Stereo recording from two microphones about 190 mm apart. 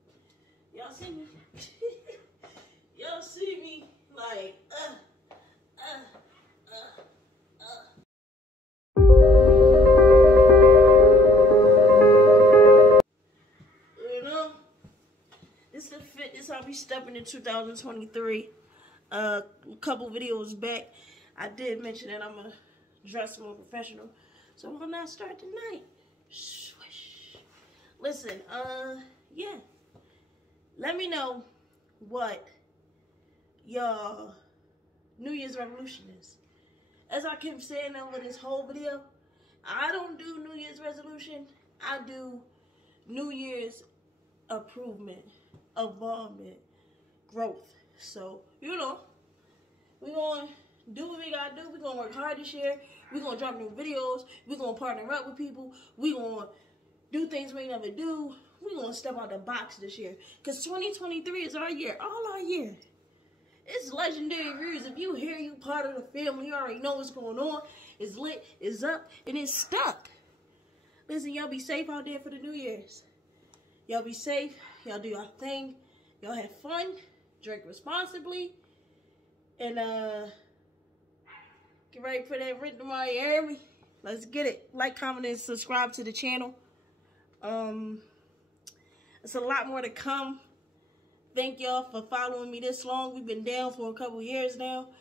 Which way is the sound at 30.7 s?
Centre (ahead or behind).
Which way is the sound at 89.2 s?
5° left (ahead or behind).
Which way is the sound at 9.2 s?
Centre (ahead or behind).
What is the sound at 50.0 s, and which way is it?
A woman's voice, 5° right (ahead or behind).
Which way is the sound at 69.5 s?
55° right (ahead or behind).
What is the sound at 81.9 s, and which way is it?
Speech, centre (ahead or behind).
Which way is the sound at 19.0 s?
5° right (ahead or behind).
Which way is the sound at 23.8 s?
5° right (ahead or behind).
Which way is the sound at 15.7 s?
5° left (ahead or behind).